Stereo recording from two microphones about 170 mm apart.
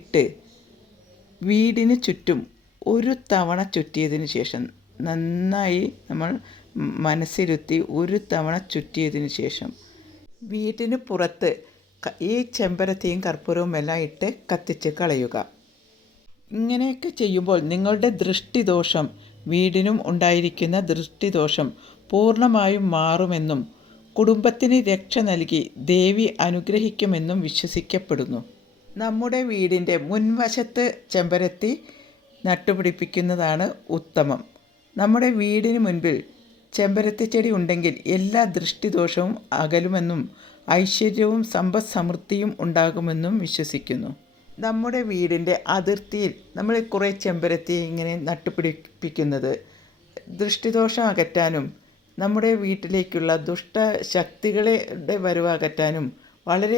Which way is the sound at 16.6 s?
30° left (ahead or behind).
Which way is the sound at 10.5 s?
20° left (ahead or behind).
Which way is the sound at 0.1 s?
30° left (ahead or behind).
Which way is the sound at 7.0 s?
30° left (ahead or behind).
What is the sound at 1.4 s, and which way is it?
A woman's voice, 30° left (ahead or behind).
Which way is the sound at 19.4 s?
35° left (ahead or behind).